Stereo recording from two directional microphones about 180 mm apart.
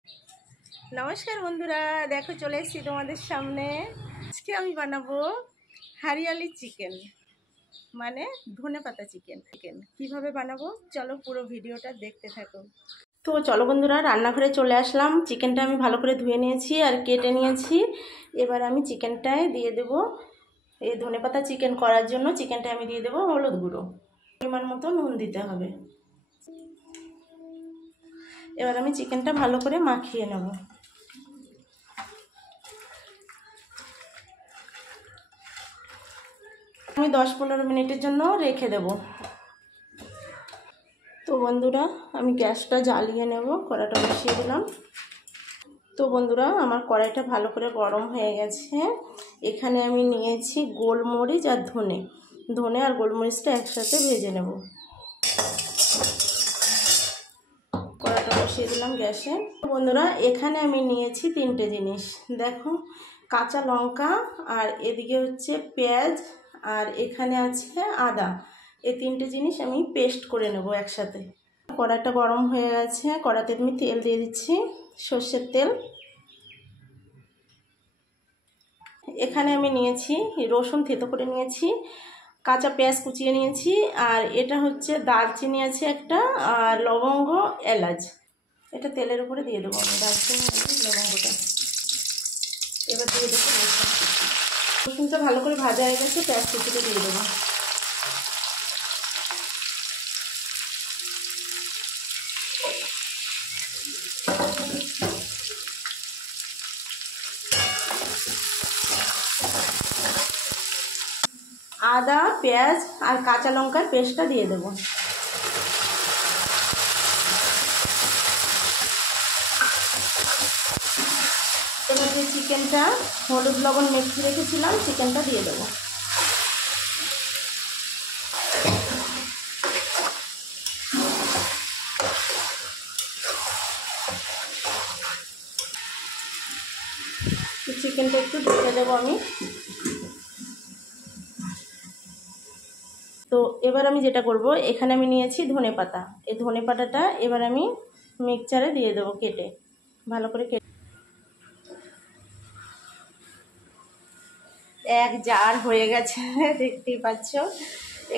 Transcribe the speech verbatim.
নমস্কার বন্ধুরা, দেখো চলে এসেছি তোমাদের সামনে। আজকে আমি বানাবো হরিয়ালি চিকেন, মানে ধনেপাতা চিকেন। চিকেন কিভাবে বানাবো চলো পুরো ভিডিওটা দেখতে থাকো। তো চলো বন্ধুরা, রান্নাঘরে চলে আসলাম। চিকেনটা আমি ভালো করে ধুয়ে নিয়েছি আর কেটে নিয়েছি। এবার আমি চিকেনটায় দিয়ে দেবো, এই ধনেপাতা চিকেন করার জন্য চিকেনটা আমি দিয়ে দেবো হলুদ গুঁড়ো, পরিমাণ মতো নুন দিতে হবে। এবার আমি চিকেনটা ভালো করে মাখিয়ে নেব। আমি দশ পনেরো মিনিটের জন্য রেখে দেব। তো বন্ধুরা, আমি গ্যাসটা জ্বালিয়ে নেব, কড়াইটা বসিয়ে দিলাম। তো বন্ধুরা, আমার কড়াইটা ভালো করে গরম হয়ে গেছে। এখানে আমি নিয়েছি গোলমরিচ আর ধনে ধনে আর গোলমরিচটা একসাথে ভেজে নেব। কড়াইটা বসিয়ে দিলাম গ্যাসে। বন্ধুরা, এখানে আমি নিয়েছি তিনটে জিনিস, দেখো, কাঁচা লঙ্কা, আর এদিকে হচ্ছে পেঁয়াজ, আর এখানে আছে আদা। এই তিনটে জিনিস আমি পেস্ট করে নেব একসাথে। কড়াইটা গরম হয়ে গেছে, কড়াইতে আমি তেল দিয়ে দিচ্ছি, সর্ষের তেল। এখানে আমি নিয়েছি রসুন থেতো করে নিয়েছি, কাঁচা পেঁয়াজ কুচিয়ে নিয়েছি, আর এটা হচ্ছে দারচিনি আছে একটা, আর লবঙ্গ, এলাচ। এটা তেলের উপরে দিয়ে দেবো আমি, দারচিনি লবঙ্গটা। এবার দিয়ে দেবো রসুন কুচি। রসুনটা ভালো করে ভাজা হয়ে গেছে, পেঁয়াজ কুচিটা দিয়ে দেবো। আদা, পেঁয়াজ আর কাঁচা লঙ্কার পেস্টটা দিয়ে দেবো। এবার যে চিকেনটা হলুদ লবণ মেখে রেখেছিলাম, চিকেনটা দিয়ে দেবো। চিকেনটা একটু ঢেকে দেবো আমি। তো এবার আমি যেটা করব, এখানে আমি নিয়েছি ধনে পাতা। এই ধনে পাতাটা এবার আমি মিক্সচারে দিয়ে দেবো, কেটে ভালো করে কেটে। এক জার হয়ে গেছে, দেখতেই পাচ্ছ।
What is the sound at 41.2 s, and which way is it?
A woman's voice, 20° left (ahead or behind).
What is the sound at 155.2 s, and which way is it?
A woman's voice, centre (ahead or behind).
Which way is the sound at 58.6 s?
15° left (ahead or behind).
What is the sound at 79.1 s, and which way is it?
A woman's voice, 10° left (ahead or behind).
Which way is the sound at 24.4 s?
5° right (ahead or behind).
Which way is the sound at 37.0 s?
5° left (ahead or behind).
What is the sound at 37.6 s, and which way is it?
A woman's voice, 10° right (ahead or behind).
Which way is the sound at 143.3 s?
15° left (ahead or behind).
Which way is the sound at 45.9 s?
25° left (ahead or behind).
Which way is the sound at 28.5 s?
Centre (ahead or behind).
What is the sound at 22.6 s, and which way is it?
A woman's voice, 5° right (ahead or behind).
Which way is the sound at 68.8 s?
15° left (ahead or behind).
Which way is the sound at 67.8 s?
20° left (ahead or behind).